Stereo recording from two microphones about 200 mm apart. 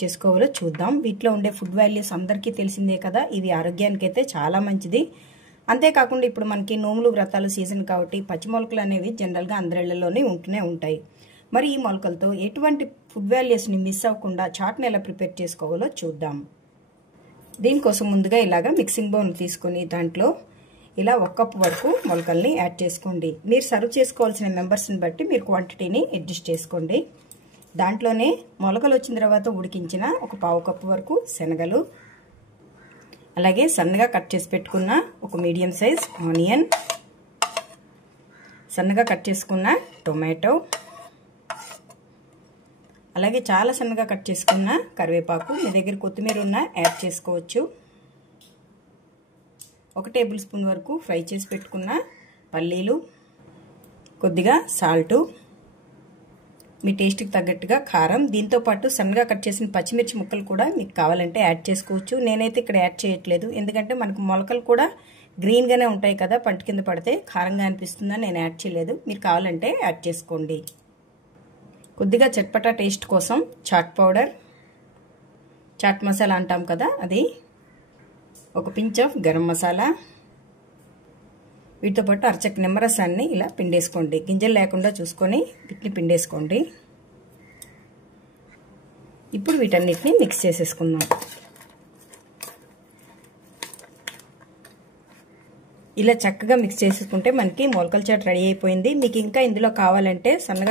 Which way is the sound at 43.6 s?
40° right (ahead or behind).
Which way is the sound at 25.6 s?
30° right (ahead or behind).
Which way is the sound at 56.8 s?
40° right (ahead or behind).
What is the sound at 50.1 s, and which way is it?
Speech, 35° right (ahead or behind).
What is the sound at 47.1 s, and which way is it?
Speech, 35° right (ahead or behind).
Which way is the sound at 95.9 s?
35° right (ahead or behind).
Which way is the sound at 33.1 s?
35° right (ahead or behind).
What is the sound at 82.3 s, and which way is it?
A woman's voice, 35° right (ahead or behind).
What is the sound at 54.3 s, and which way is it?
Speech, 35° right (ahead or behind).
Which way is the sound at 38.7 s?
30° right (ahead or behind).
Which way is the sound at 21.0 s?
40° right (ahead or behind).